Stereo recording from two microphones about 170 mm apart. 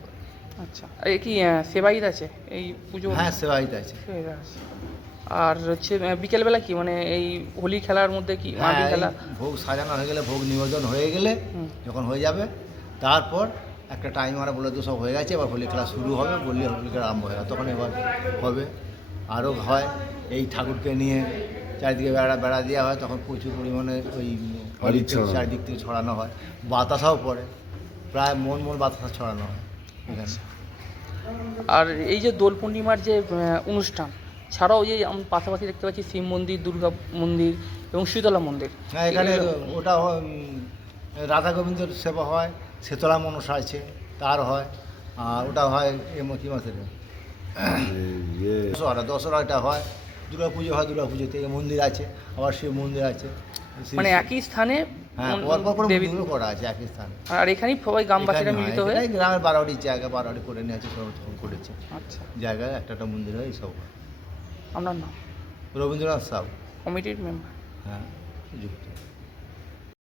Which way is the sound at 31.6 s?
5° right (ahead or behind).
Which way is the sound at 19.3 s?
Centre (ahead or behind).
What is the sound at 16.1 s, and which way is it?
Speech, 5° right (ahead or behind).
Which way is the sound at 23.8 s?
5° right (ahead or behind).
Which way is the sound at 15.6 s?
30° right (ahead or behind).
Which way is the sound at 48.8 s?
5° right (ahead or behind).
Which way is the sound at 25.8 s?
10° right (ahead or behind).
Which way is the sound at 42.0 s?
Centre (ahead or behind).